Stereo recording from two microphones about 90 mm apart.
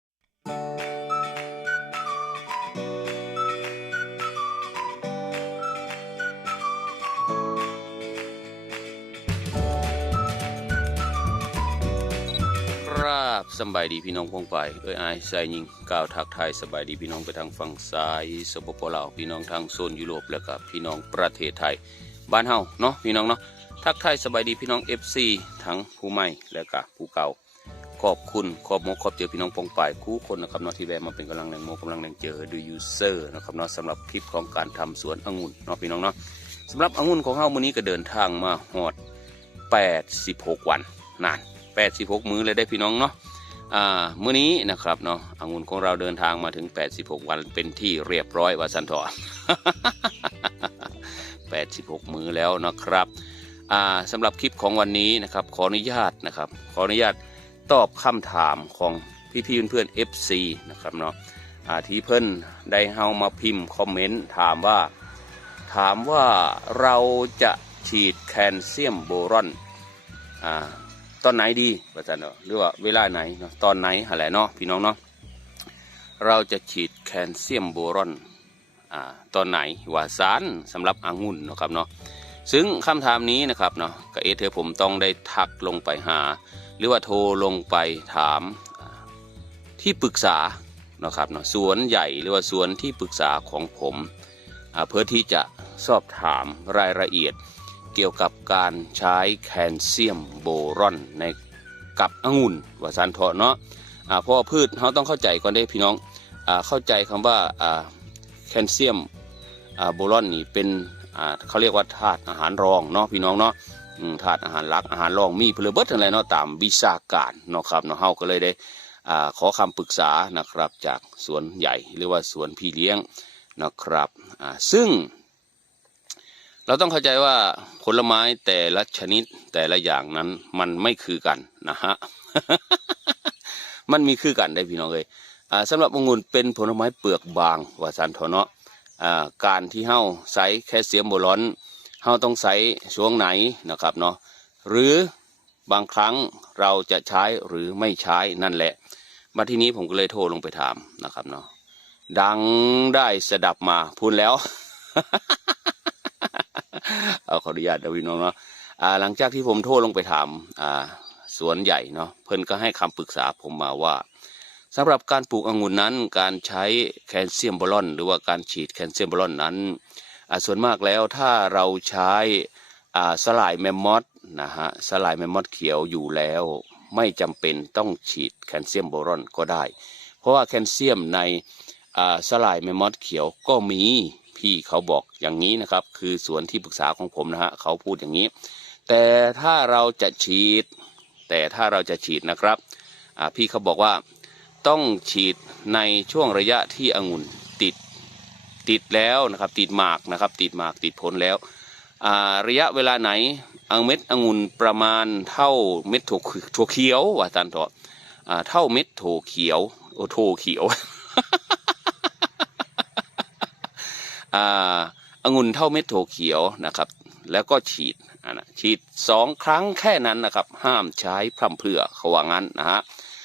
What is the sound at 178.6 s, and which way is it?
Speech, 30° right (ahead or behind).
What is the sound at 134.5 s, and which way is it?
Speech, 40° right (ahead or behind).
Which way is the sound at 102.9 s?
30° right (ahead or behind).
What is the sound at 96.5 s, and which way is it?
Speech, 35° right (ahead or behind).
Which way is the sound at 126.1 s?
5° right (ahead or behind).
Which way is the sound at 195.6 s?
15° right (ahead or behind).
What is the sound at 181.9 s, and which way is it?
Speech, 70° right (ahead or behind).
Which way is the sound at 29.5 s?
30° left (ahead or behind).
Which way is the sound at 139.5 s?
35° right (ahead or behind).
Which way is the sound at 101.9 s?
35° right (ahead or behind).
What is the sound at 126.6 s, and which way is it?
Speech, centre (ahead or behind).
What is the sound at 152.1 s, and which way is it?
Speech, 35° right (ahead or behind).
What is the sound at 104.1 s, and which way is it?
A man's voice, 45° right (ahead or behind).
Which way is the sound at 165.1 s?
5° right (ahead or behind).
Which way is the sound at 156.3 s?
25° right (ahead or behind).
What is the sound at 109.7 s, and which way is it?
Speech, 40° right (ahead or behind).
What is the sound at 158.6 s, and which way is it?
Speech, 30° right (ahead or behind).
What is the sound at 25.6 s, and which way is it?
Speech, 25° left (ahead or behind).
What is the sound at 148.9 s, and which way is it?
Speech, centre (ahead or behind).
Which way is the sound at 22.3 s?
20° left (ahead or behind).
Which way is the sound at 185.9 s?
30° right (ahead or behind).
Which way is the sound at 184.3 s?
50° right (ahead or behind).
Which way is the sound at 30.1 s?
45° left (ahead or behind).